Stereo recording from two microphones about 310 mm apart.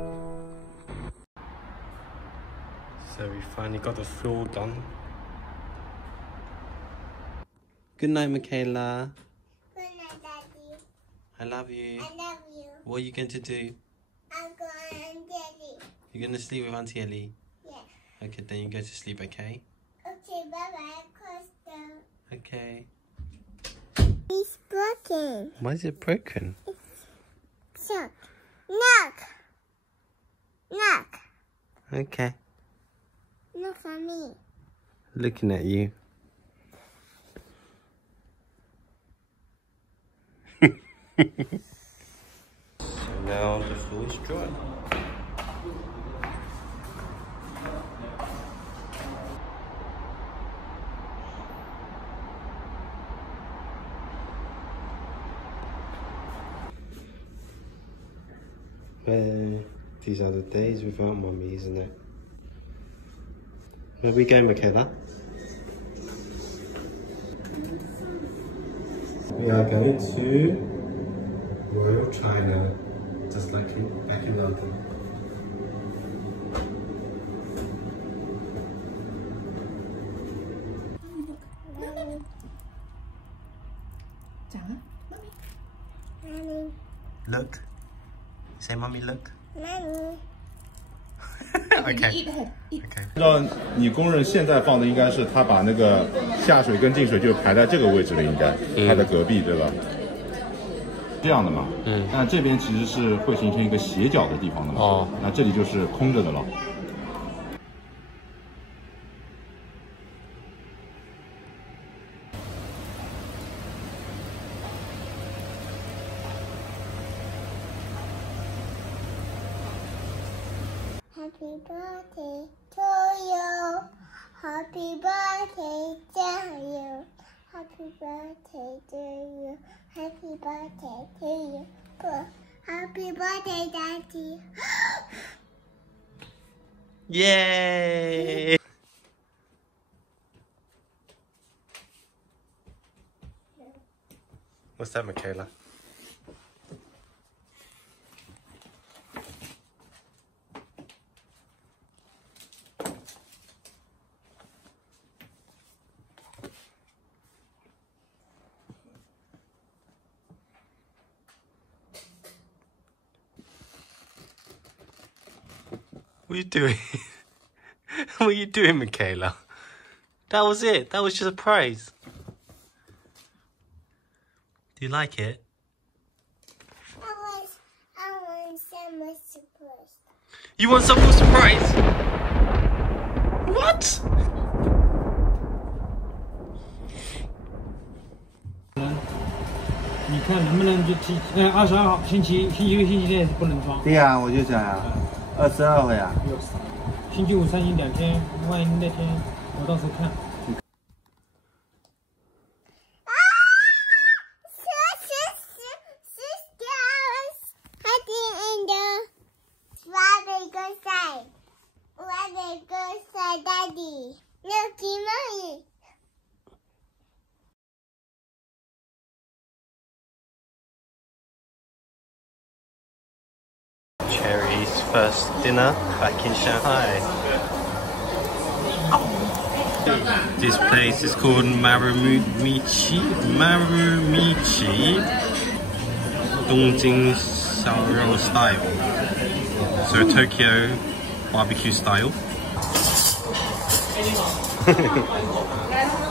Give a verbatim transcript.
So we finally got the floor done. Good night, Michaela. Good night, Daddy. I love you. I love you. What are you going to do? I'm going to Auntie Ellie. You're going to sleep with Auntie Ellie? Yeah. Okay, then you go to sleep, okay? Okay, bye-bye. Close down. Okay. It's broken. Why is it broken? It's so. Knock. Knock. Okay. Look at me. Looking at you. So now the floor is dry. Uh, these are the days without Mummy, isn't it? Where are we going, Michaela? We are going to Royal China, just like in, back in London. Look. Say, Mommy, look. Mommy. Okay. Okay. 知道你工人现在放的应该是他把那个下水跟进水就排在这个位置了，应该排在隔壁，对吧？这样的嘛。嗯。那这边其实是会形成一个斜角的地方的嘛。哦。那这里就是空着的了。Happy birthday to you. Happy birthday to you. Happy birthday to you. Happy birthday to you. Happy birthday, Daddy. Yay! What's that, Michaela? What are you doing? What are you doing, Michaela? That was it. That was just a prize. Do you like it? I want, I want some surprise. You want some more surprise? What?你看能不能就提？呃，二十二号星期星期六、星期天不能装。对呀、啊，我就想呀。嗯二十二号呀，星期五、三星两天，万一那天我到时候看。啊！是是是是 stars hiding in the rather good side, rather good side, Daddy. Look, Mommy. Cherry's first dinner back in Shanghai. This place is called Marumimichi. Marumimichi Dongjing Xiaorou style. So Tokyo barbecue style.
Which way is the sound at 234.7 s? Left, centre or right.
Centre.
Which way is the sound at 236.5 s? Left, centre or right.
Centre.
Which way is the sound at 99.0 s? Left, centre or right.
Left.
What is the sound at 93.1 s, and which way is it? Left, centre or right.
A man's voice, left.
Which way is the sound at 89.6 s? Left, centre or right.
Centre.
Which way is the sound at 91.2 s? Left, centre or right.
Centre.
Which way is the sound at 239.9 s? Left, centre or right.
Centre.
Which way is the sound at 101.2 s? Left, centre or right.
Centre.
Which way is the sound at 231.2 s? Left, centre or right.
Centre.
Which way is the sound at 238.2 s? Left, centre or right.
Centre.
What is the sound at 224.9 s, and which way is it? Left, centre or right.
Speech, centre.